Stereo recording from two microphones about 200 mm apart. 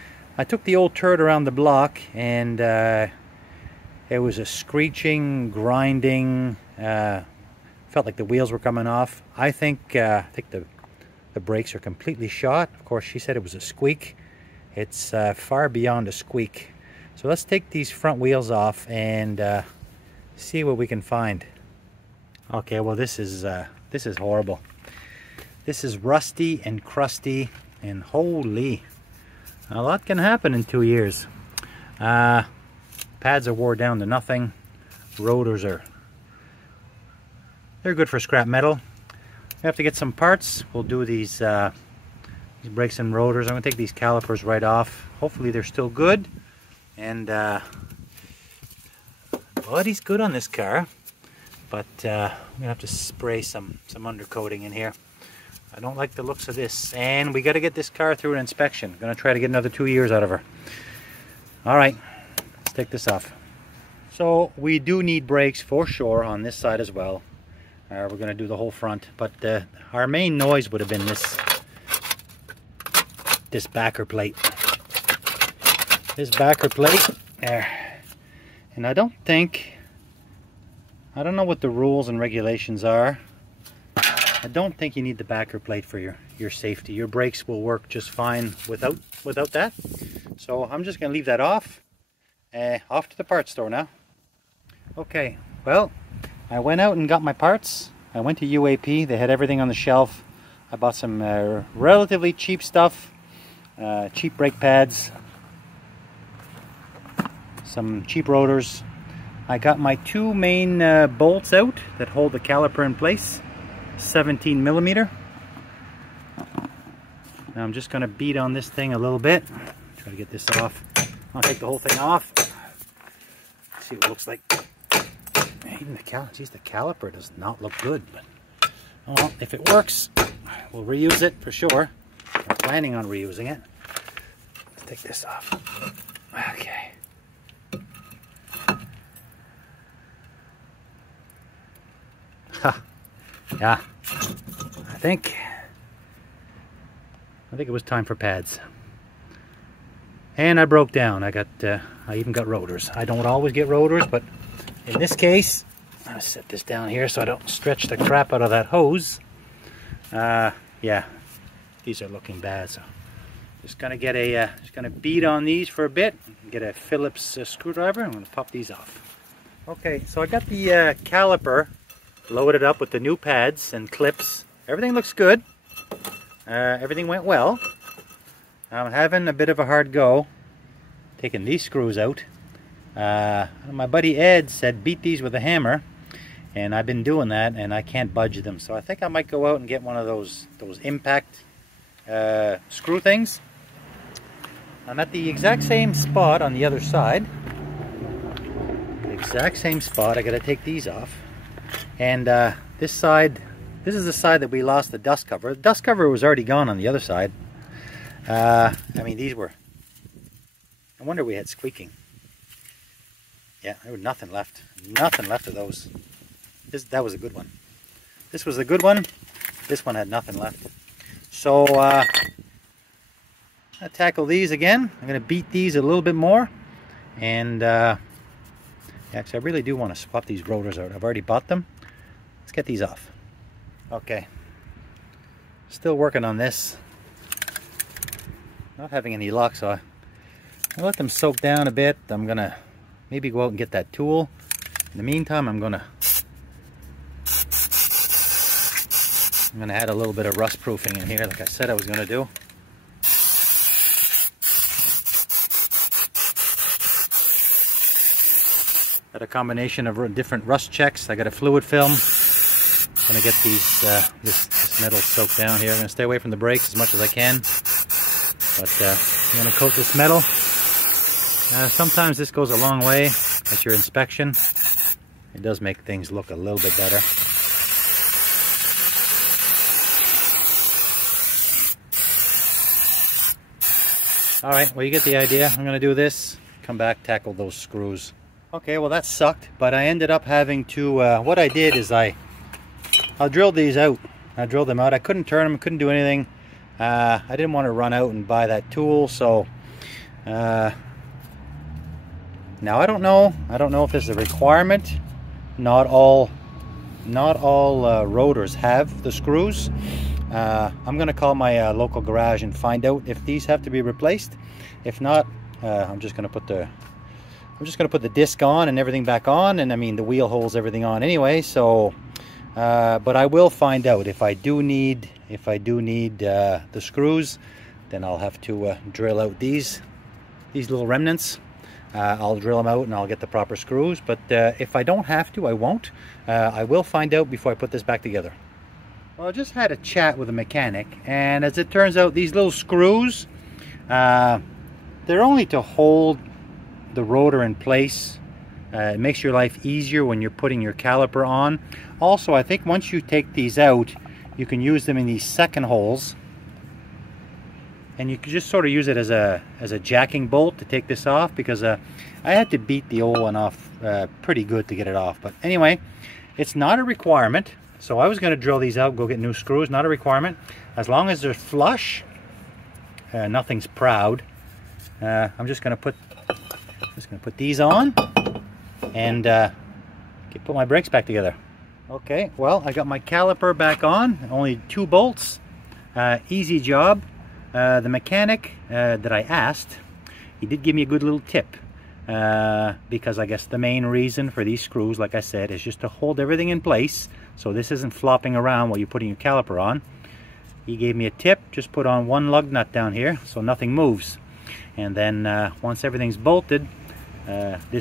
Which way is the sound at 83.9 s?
35° right (ahead or behind).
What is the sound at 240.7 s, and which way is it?
Speech, 10° right (ahead or behind).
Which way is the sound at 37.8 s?
5° left (ahead or behind).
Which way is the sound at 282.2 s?
10° right (ahead or behind).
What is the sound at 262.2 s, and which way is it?
Spray, 15° right (ahead or behind).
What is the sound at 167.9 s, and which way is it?
Speech, 5° left (ahead or behind).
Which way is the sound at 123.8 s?
10° right (ahead or behind).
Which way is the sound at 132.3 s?
10° right (ahead or behind).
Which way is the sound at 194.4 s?
5° left (ahead or behind).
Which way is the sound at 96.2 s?
15° left (ahead or behind).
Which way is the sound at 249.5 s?
5° right (ahead or behind).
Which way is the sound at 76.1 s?
Centre (ahead or behind).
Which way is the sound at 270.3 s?
5° left (ahead or behind).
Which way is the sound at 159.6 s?
10° left (ahead or behind).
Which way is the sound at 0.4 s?
5° right (ahead or behind).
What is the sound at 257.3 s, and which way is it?
Steam, 30° right (ahead or behind).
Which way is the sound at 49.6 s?
Centre (ahead or behind).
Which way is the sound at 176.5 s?
10° left (ahead or behind).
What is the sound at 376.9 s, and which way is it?
Speech, 5° left (ahead or behind).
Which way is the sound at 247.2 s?
15° right (ahead or behind).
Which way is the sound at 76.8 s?
Centre (ahead or behind).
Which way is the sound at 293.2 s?
Centre (ahead or behind).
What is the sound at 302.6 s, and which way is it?
Speech, centre (ahead or behind).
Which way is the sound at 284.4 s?
5° right (ahead or behind).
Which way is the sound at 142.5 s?
15° left (ahead or behind).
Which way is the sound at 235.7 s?
Centre (ahead or behind).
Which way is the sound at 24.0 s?
Centre (ahead or behind).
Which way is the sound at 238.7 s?
10° right (ahead or behind).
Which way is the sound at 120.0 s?
10° right (ahead or behind).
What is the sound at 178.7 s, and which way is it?
Speech, 10° left (ahead or behind).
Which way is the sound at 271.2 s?
20° right (ahead or behind).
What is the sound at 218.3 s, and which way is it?
Speech, centre (ahead or behind).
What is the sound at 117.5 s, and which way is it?
Speech, 5° left (ahead or behind).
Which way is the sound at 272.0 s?
5° right (ahead or behind).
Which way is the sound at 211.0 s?
Centre (ahead or behind).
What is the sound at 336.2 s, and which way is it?
Speech, 5° right (ahead or behind).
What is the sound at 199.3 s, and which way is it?
Speech, 5° left (ahead or behind).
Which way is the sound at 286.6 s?
Centre (ahead or behind).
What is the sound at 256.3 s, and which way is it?
Rub, 5° left (ahead or behind).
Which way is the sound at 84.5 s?
Centre (ahead or behind).